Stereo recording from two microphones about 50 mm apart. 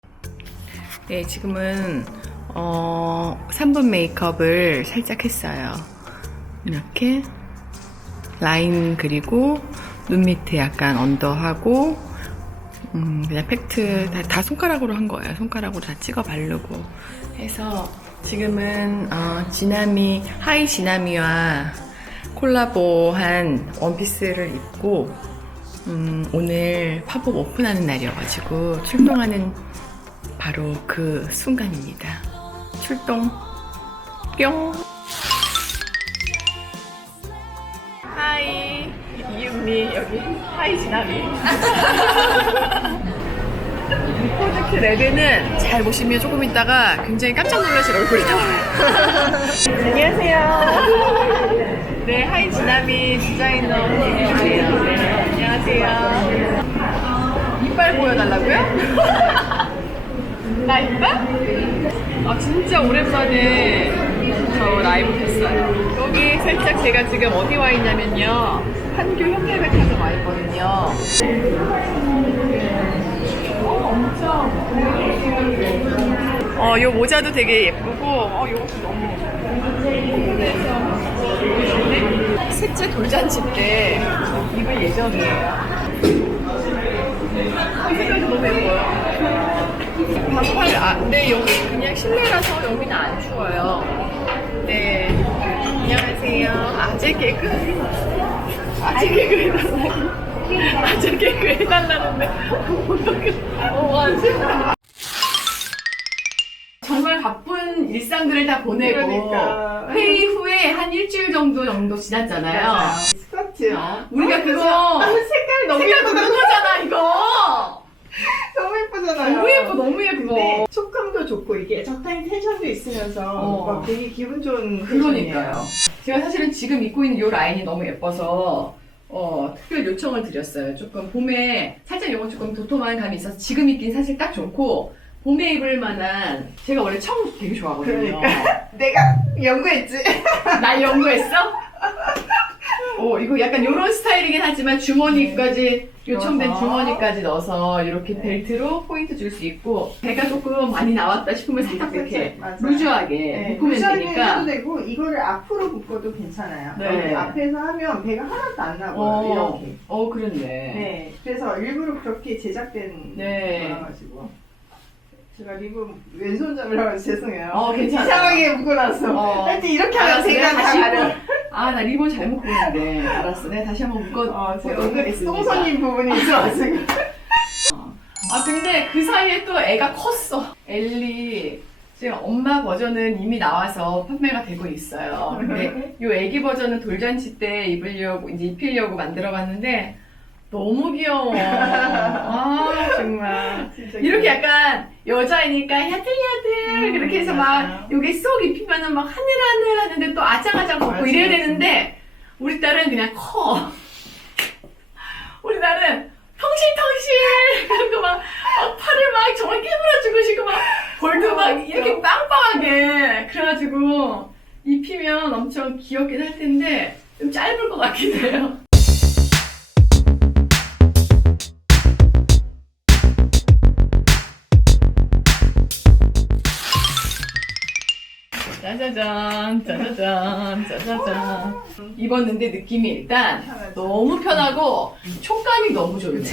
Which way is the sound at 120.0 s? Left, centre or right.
Centre.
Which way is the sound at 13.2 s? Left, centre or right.
Right.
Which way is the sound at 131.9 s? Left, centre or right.
Right.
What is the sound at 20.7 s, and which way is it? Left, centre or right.
A woman's voice, centre.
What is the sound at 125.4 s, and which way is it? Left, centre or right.
Speech, centre.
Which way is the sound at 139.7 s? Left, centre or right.
Right.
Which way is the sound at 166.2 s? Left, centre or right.
Right.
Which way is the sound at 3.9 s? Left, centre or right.
Right.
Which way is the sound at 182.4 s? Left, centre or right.
Right.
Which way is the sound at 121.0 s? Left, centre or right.
Right.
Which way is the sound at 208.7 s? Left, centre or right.
Centre.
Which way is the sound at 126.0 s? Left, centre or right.
Centre.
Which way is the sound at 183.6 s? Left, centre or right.
Centre.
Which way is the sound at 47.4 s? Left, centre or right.
Centre.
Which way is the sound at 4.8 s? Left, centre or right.
Right.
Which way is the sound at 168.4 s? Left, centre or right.
Centre.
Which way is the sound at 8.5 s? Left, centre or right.
Right.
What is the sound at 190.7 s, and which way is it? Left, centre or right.
Speech, right.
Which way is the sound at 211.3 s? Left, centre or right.
Right.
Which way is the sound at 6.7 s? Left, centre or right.
Right.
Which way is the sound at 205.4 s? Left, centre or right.
Right.